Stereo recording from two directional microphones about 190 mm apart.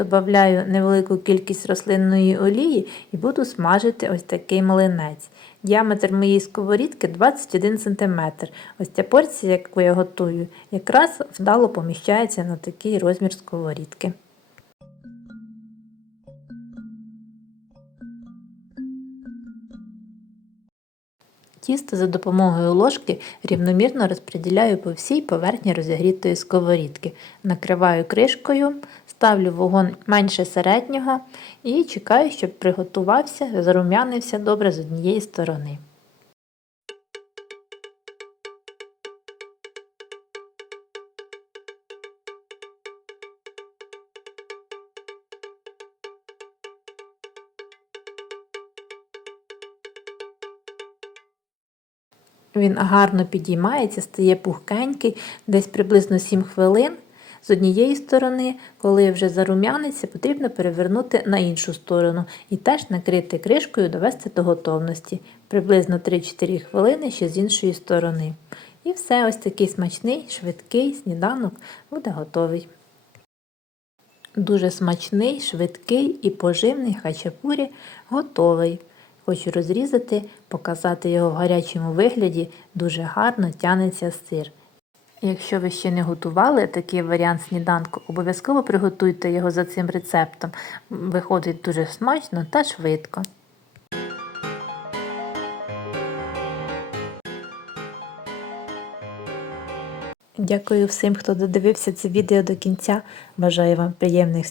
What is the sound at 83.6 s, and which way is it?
A woman's voice, 20° left (ahead or behind).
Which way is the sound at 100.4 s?
25° left (ahead or behind).